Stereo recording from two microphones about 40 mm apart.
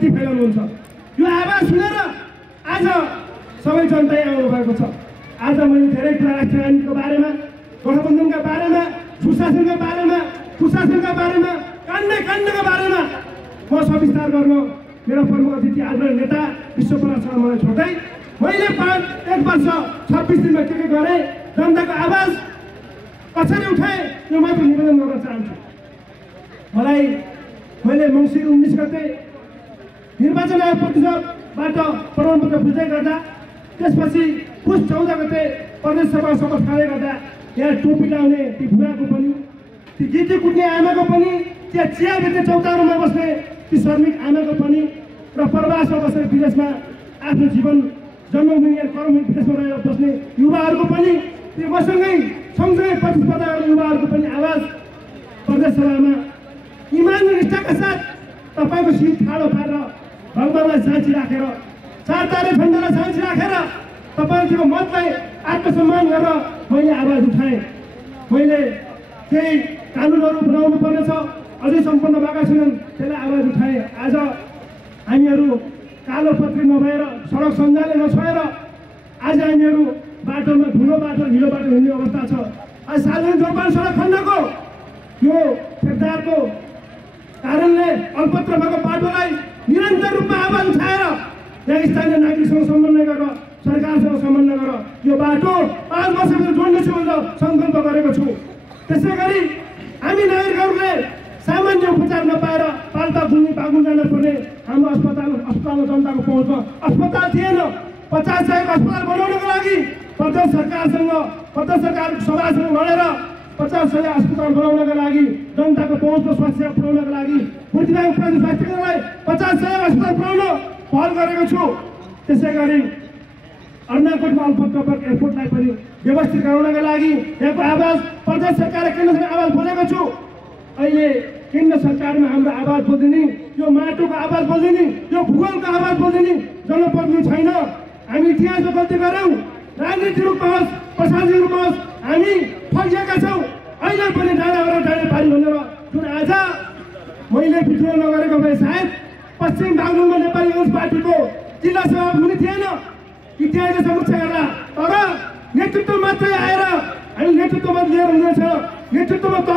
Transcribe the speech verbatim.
फैलाउनुहुन्छ। यो आवाज सुनेर आज सबै जनता आउनु भएको छ। आज मैले धेरै कुरा राष्ट्रगानको बारेमा, गठबन्धनका बारेमा, सुशासनका बारेमा, कुशासनका बारेमा, काण्ड काण्डका बारेमा म सविस्तार गर्न मेरो प्रमुख अतिथि आदरणीय नेता विश्वप्रसाद मलाई छोड्दै मैले पाँच एक वर्ष छब्बिस दिनमा के के गरेँ, जनताको आवाज कसरी उठाएँ, यो मात्र निवेदन गर्न चाहन्छु। मलाई मैले मङ्सिर उन्नाइस गते निर्वाचन आयोग प्रतिशतबाट प्रमाणपत्र बुझ्दै गर्दा, त्यसपछि पुस चौध गते प्रदेश सभा शपथ खाँदै गर्दा यहाँ टोपी लाउने ती बुवाको पनि, ती गिटी कुट्ने आमाको पनि, त्यहाँ चिया बेच्ने चौतारोमा बस्ने ती श्रमिक आमाको पनि र प्रवासमा बसेर विदेशमा आफ्नो जीवन जन्मभूमि कर्म विदेशमा रहेर बस्ने युवाहरूको पनि, त्यो मसँगै सँगसँगै प्रतिस्पर्धा गर्ने युवाहरूको पनि आवाज प्रदेश सभामा इमान र निष्ठाका साथ तपाईँको सिट ठाडो पारेर भगवान्लाई साँची राखेर, चार तारे झन्डालाई साँची राखेर तपाईँहरूको मतलाई आत्मसम्मान गरेर मैले आवाज उठाएँ। मैले केही कानुनहरू बनाउनु पर्नेछ, अझै सम्पन्न भएका छैनन्, त्यसलाई आवाज उठाएँ। आज हामीहरू कालो पत्री नभएर, सडक सञ्जालले नछोएर आज हामीहरू बाटोमा धुलो बाटो हिलो बाटो हिँड्ने अवस्था छ। आज सार्वजनिक जोरपान सडक खण्डको यो ठेकदारको कारणले अल्पत्र भएको बाटोलाई निरन्तर रूपमा आवाज उठाएर यहाँ स्थानीय नागरिकसँग समन्वय गरेर, सरकारसँग समन्वय गरेर यो बाटो पाँच वर्षभित्र जोड्नेछु भनेर सङ्कल्प गरेको छु। त्यसै गरी हामी नागरिकहरूले सामान्य उपचार नपाएर पाल्टा गुल्मी पागुन जान पर्ने हाम्रो अस्पताल अस्पतालमा जनताको पहुँचमा अस्पताल थिएन। पचास सयको अस्पताल बनाउनको लागि प्रदेश सरकारसँग प्रदेश सरकार सभासँग लडेर पचास सय अस्पताल बनाउनका लागि, जनताको पहुँचमा स्वास्थ्य सेवा पुर्याउनका लागि, पृथ्वीको उपलब्ध स्वास्थ्य केन्द्रलाई पचास सय अस्पताल पुर्याउन पहल गरेको छु। त्यसै गरी अर्नाकोटमा अल्पत्र एयरपोर्टलाई पनि व्यवस्थित गराउनका लागि यहाँको आवाज प्रदेश सरकार र केन्द्र सरकार आवाज बोलेको छु। अहिले केन्द्र सरकारमा हाम्रो आवाज बोल्दिने, यो माटोको आवाज बोल्दिने, यो भूगोलको आवाज बोल्दिने जनप्रतिनिधि छैन। हामी इतिहासमा गल्ती गऱ्यौँ, राजनीतिक रूपमा होस्, प्रशासनिक रूपमा होस्, हामी फर्किएका छौँ। अहिले पनि डाँडा गरेर डाँडा पारी भनेर जुन आज मैले विद्रोह नगरेको भए सायद पश्चिम बागलुङमा नेपाली कङ्ग्रेस पार्टीको जिल्ला सभा हुने थिएन। इतिहासले समीक्षा गर्दा तर नेतृत्व मात्रै आएर हामी नेतृत्वमा लिएर हुनेछ, नेतृत्वमा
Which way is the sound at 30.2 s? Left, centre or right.
Centre.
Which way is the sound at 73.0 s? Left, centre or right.
Right.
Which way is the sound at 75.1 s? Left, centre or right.
Centre.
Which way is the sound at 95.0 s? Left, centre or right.
Centre.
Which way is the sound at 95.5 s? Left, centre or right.
Centre.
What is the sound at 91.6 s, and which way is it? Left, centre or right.
A man's voice, centre.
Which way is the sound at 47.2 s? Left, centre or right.
Centre.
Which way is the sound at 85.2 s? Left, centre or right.
Right.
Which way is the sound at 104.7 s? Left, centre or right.
Centre.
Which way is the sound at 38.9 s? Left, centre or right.
Centre.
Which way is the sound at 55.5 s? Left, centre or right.
Right.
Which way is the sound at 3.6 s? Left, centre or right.
Centre.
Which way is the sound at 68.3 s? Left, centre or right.
Right.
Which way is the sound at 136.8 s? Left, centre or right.
Centre.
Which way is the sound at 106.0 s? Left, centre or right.
Right.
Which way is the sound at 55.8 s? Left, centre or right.
Centre.